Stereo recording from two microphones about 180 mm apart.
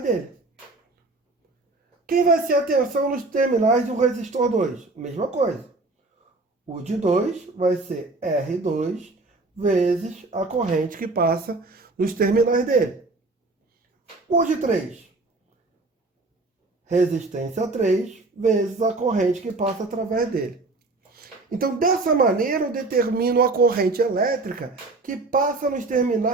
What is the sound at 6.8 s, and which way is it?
Speech, 40° right (ahead or behind).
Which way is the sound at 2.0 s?
50° right (ahead or behind).